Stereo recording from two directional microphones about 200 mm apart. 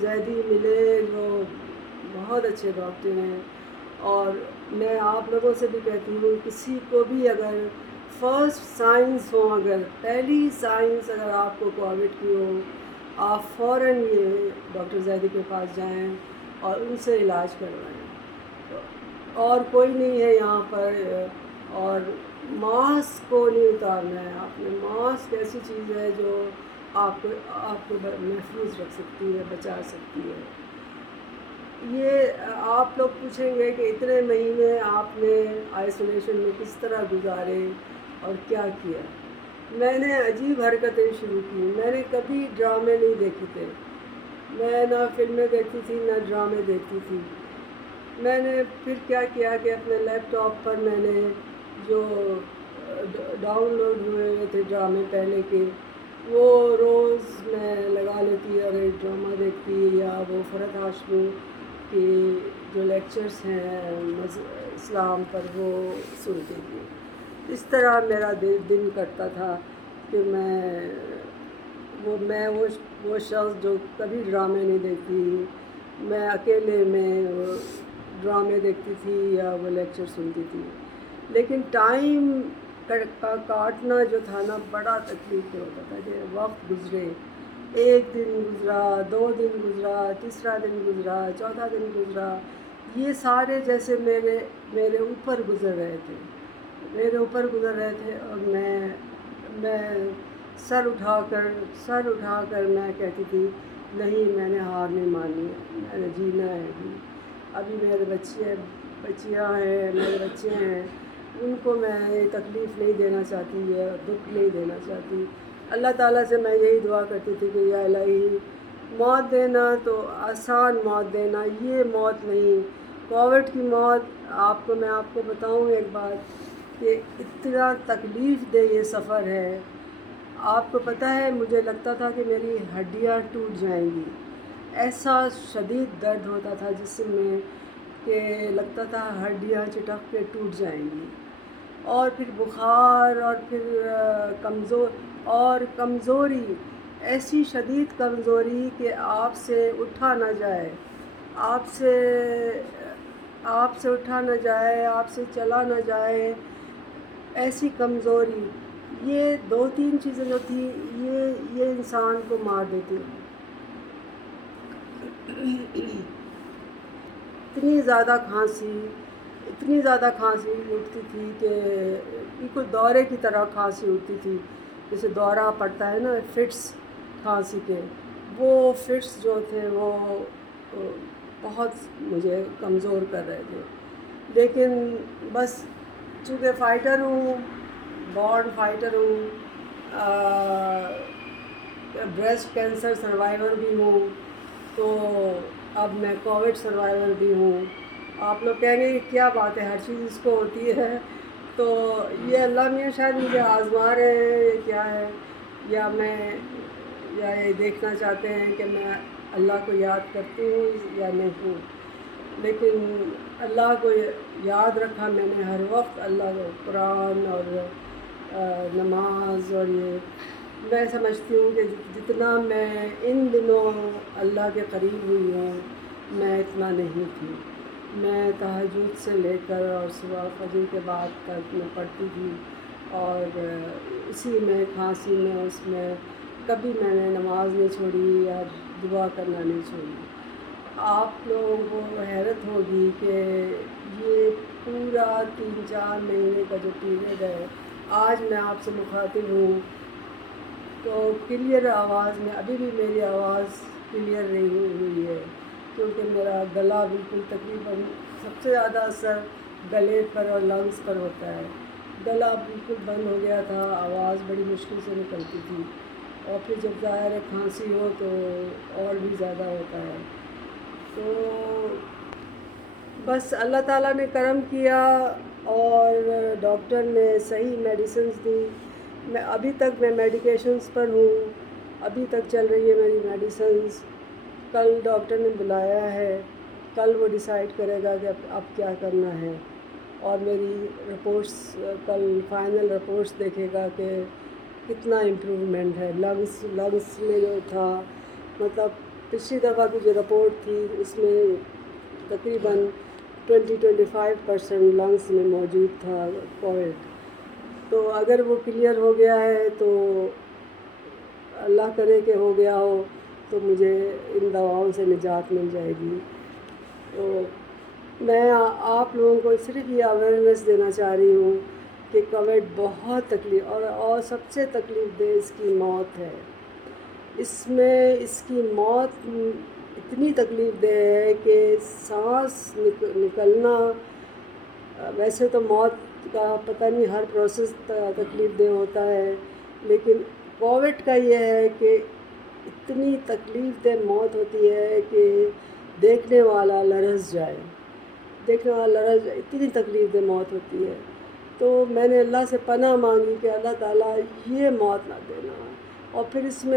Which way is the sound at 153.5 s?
15° right (ahead or behind).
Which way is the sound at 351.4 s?
40° right (ahead or behind).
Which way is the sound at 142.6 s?
20° right (ahead or behind).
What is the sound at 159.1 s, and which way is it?
A woman's voice, 20° right (ahead or behind).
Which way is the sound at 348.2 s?
20° right (ahead or behind).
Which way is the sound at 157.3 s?
25° right (ahead or behind).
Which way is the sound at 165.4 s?
20° right (ahead or behind).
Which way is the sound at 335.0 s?
20° right (ahead or behind).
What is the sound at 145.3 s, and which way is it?
A woman's voice, 20° right (ahead or behind).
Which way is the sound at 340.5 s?
20° right (ahead or behind).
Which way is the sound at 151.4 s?
10° right (ahead or behind).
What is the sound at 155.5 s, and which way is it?
A woman's voice, 20° right (ahead or behind).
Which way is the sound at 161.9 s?
15° right (ahead or behind).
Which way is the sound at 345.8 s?
20° right (ahead or behind).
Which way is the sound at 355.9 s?
20° right (ahead or behind).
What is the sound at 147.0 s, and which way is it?
A woman's voice, 20° right (ahead or behind).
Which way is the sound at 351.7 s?
20° right (ahead or behind).